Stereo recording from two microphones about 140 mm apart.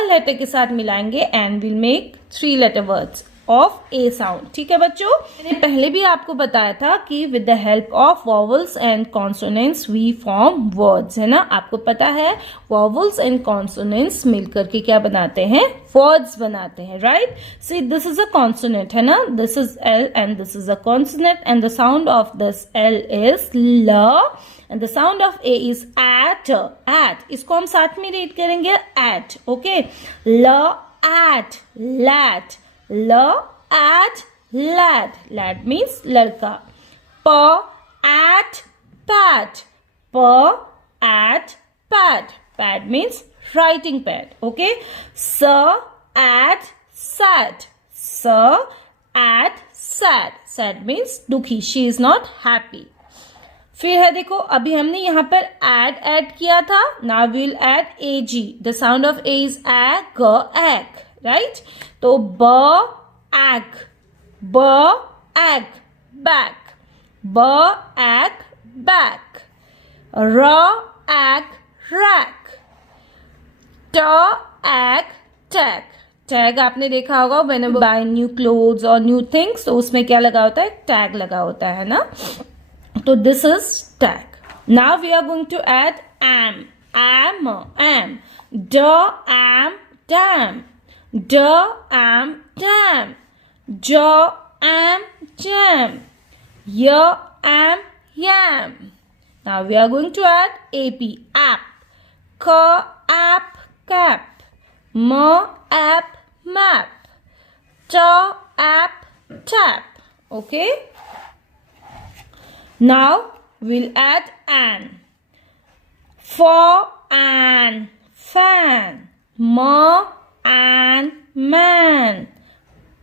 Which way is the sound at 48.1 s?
50° right (ahead or behind).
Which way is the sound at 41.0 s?
45° right (ahead or behind).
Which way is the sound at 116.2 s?
50° right (ahead or behind).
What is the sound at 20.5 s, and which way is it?
A woman's voice, 55° right (ahead or behind).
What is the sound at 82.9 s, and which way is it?
A woman's voice, 45° right (ahead or behind).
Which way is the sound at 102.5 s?
40° right (ahead or behind).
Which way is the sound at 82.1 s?
45° right (ahead or behind).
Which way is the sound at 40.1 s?
50° right (ahead or behind).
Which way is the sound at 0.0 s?
40° right (ahead or behind).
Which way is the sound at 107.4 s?
35° right (ahead or behind).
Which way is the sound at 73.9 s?
35° right (ahead or behind).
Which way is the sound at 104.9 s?
40° right (ahead or behind).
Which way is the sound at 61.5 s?
45° right (ahead or behind).